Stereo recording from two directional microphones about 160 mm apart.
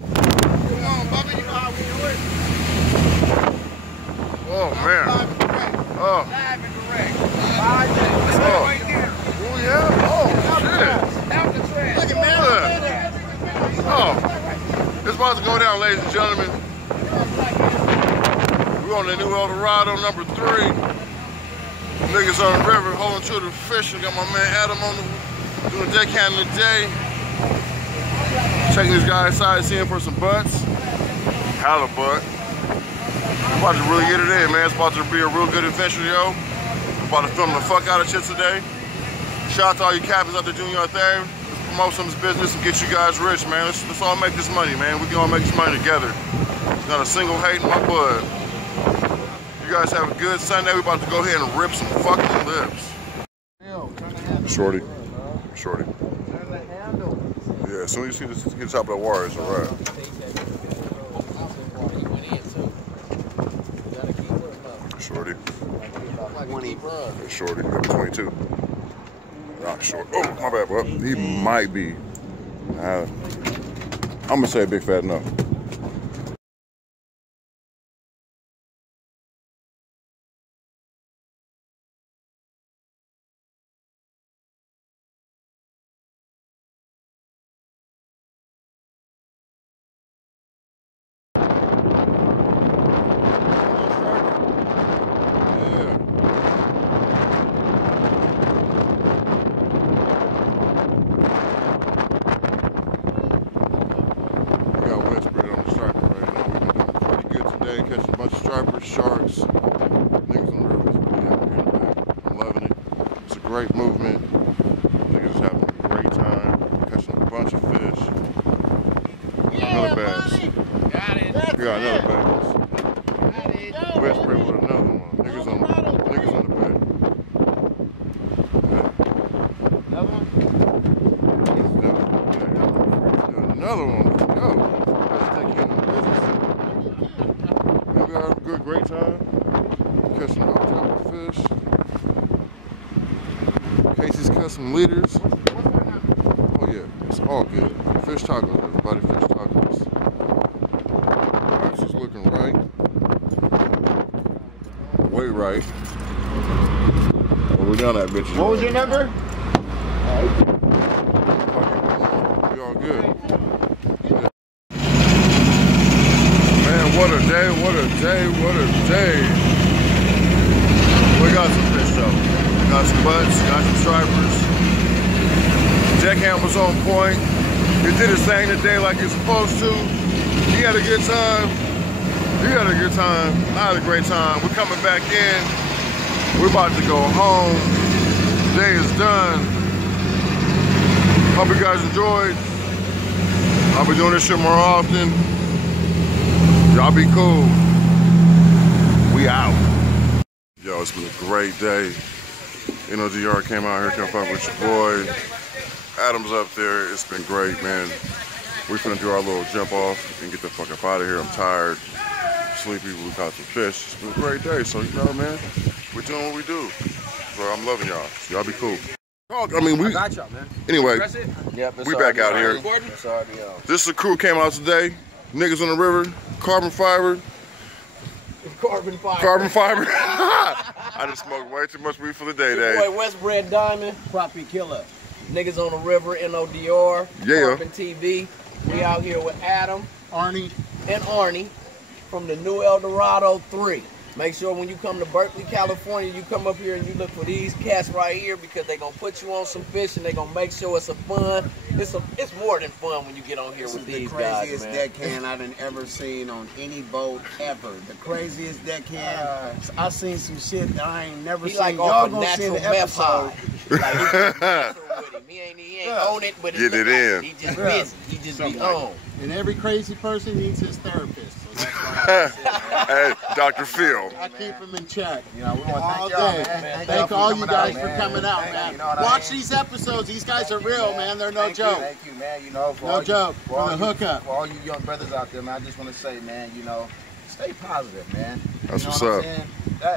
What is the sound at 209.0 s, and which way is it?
Speech, 10° left (ahead or behind).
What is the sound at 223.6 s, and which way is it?
Speech, centre (ahead or behind).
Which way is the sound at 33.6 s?
5° right (ahead or behind).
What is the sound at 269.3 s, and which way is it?
Speech, 20° right (ahead or behind).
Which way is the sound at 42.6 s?
5° right (ahead or behind).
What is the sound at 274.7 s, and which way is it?
Speech, 20° right (ahead or behind).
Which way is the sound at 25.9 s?
Centre (ahead or behind).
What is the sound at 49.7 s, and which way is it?
Speech, 5° right (ahead or behind).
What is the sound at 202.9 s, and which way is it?
Speech, 5° left (ahead or behind).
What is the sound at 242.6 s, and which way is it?
Speech, 45° right (ahead or behind).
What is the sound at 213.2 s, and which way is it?
Speech, 10° left (ahead or behind).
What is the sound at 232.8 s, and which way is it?
Speech, 45° right (ahead or behind).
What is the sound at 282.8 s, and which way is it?
Speech, 20° right (ahead or behind).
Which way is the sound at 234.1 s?
30° right (ahead or behind).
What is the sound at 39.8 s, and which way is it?
Speech, 5° right (ahead or behind).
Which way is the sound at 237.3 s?
Centre (ahead or behind).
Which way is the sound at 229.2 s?
10° right (ahead or behind).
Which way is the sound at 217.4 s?
5° left (ahead or behind).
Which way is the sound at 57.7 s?
Centre (ahead or behind).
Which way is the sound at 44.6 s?
Centre (ahead or behind).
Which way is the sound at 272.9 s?
Centre (ahead or behind).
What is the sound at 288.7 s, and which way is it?
Speech, centre (ahead or behind).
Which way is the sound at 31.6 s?
5° right (ahead or behind).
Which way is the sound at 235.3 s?
55° right (ahead or behind).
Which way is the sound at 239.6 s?
30° right (ahead or behind).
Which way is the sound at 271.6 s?
5° right (ahead or behind).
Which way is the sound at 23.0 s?
10° right (ahead or behind).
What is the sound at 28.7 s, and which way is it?
Speech, 10° right (ahead or behind).